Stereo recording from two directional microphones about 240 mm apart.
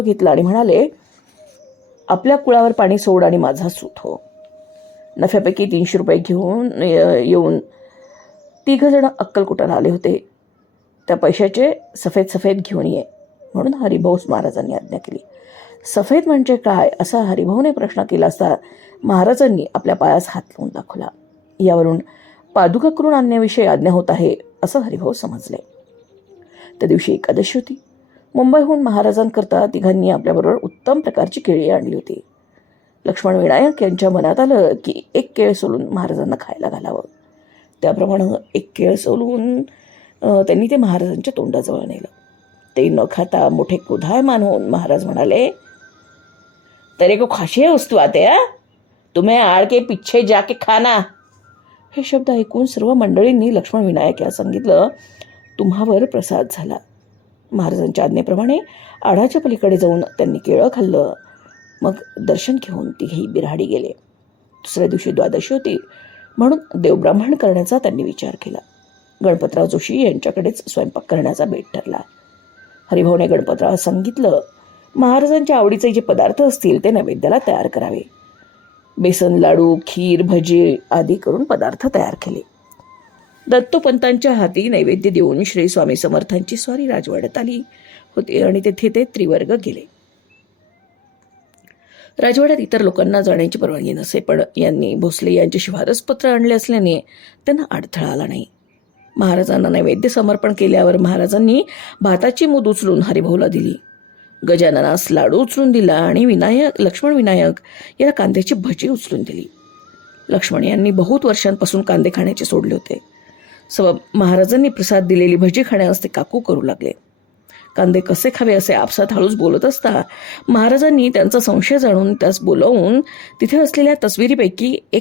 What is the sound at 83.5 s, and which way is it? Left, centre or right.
A woman's voice, left.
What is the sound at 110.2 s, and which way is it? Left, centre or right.
Speech, left.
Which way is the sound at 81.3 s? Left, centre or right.
Centre.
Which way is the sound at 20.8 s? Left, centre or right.
Centre.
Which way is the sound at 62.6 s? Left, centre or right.
Left.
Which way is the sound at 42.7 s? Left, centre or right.
Left.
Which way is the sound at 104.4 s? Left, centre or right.
Left.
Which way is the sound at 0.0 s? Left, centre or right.
Left.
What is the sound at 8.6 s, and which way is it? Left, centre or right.
Speech, centre.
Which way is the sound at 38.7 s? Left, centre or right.
Left.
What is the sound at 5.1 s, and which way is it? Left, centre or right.
Speech, centre.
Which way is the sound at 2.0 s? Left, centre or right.
Centre.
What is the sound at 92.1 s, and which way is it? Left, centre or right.
A woman's voice, left.